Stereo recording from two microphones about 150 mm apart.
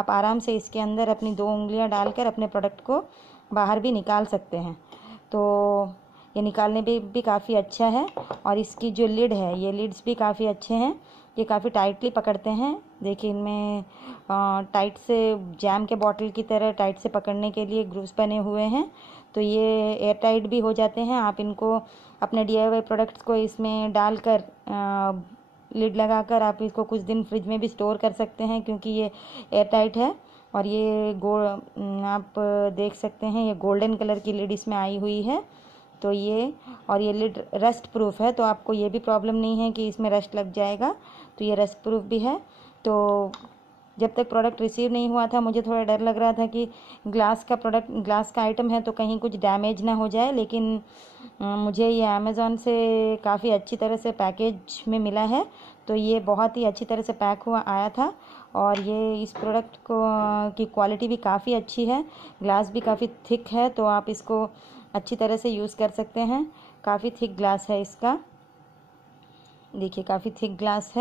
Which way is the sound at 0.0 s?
15° left (ahead or behind).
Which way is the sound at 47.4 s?
15° left (ahead or behind).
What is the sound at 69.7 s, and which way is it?
Speech, 15° left (ahead or behind).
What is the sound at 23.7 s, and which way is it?
Speech, 15° left (ahead or behind).